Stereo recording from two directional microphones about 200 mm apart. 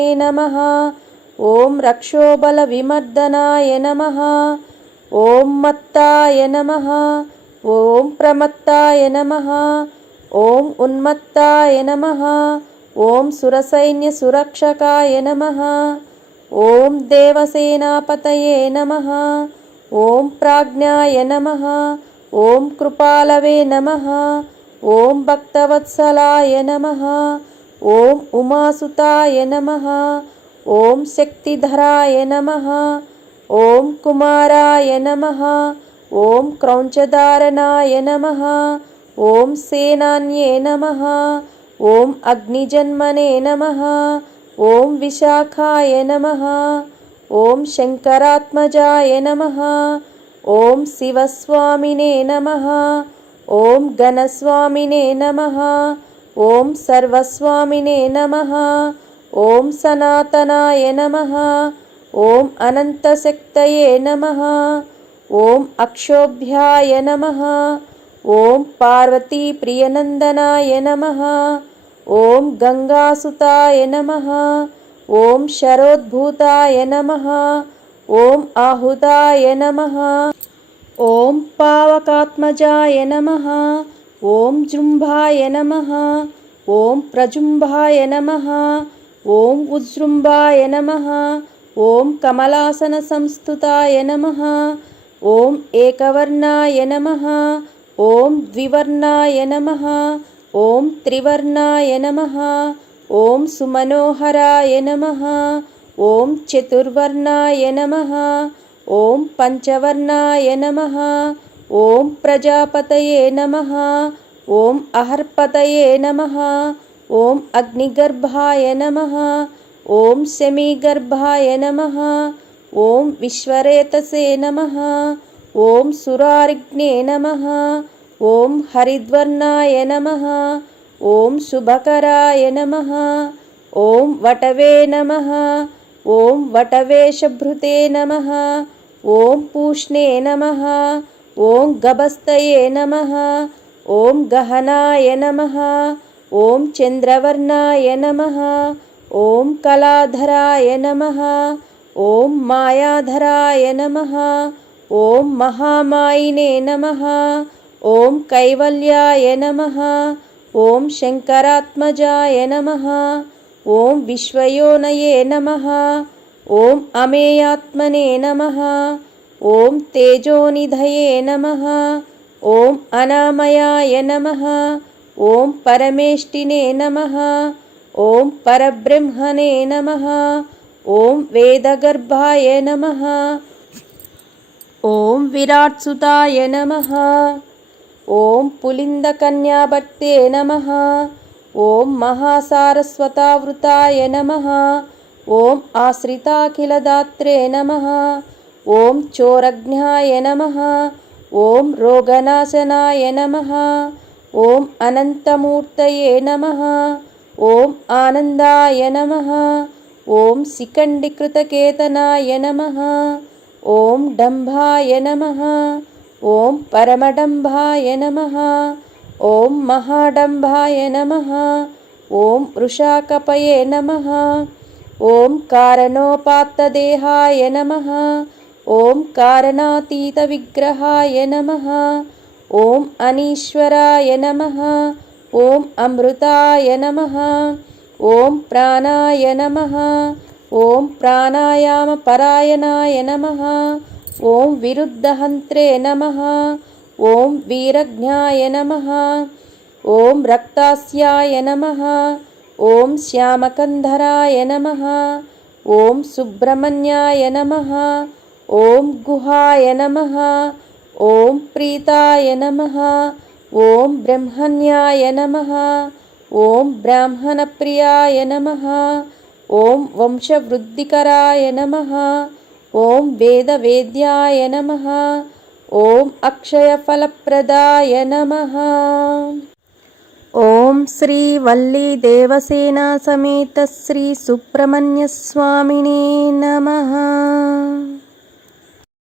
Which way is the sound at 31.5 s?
15° left (ahead or behind).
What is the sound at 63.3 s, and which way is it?
Female singing, 15° left (ahead or behind).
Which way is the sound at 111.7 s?
Centre (ahead or behind).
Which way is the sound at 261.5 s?
Centre (ahead or behind).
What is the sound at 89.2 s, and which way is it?
Speech, centre (ahead or behind).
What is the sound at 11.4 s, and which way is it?
Mantra, 15° left (ahead or behind).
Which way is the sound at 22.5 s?
Centre (ahead or behind).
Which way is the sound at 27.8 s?
Centre (ahead or behind).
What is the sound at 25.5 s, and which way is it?
Mantra, 15° left (ahead or behind).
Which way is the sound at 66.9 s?
15° left (ahead or behind).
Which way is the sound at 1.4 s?
Centre (ahead or behind).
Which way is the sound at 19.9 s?
5° right (ahead or behind).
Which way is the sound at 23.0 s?
15° left (ahead or behind).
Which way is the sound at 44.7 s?
5° left (ahead or behind).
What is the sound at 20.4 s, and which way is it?
Mantra, 15° left (ahead or behind).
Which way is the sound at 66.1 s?
10° left (ahead or behind).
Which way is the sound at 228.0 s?
20° left (ahead or behind).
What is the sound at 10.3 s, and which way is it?
Speech, 5° right (ahead or behind).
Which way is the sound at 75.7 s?
Centre (ahead or behind).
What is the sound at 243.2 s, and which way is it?
Mantra, 20° left (ahead or behind).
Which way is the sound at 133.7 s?
Centre (ahead or behind).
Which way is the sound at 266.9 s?
Centre (ahead or behind).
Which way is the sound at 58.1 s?
15° left (ahead or behind).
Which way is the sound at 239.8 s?
20° left (ahead or behind).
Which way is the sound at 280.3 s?
15° right (ahead or behind).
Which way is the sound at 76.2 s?
15° left (ahead or behind).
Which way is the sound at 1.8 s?
15° left (ahead or behind).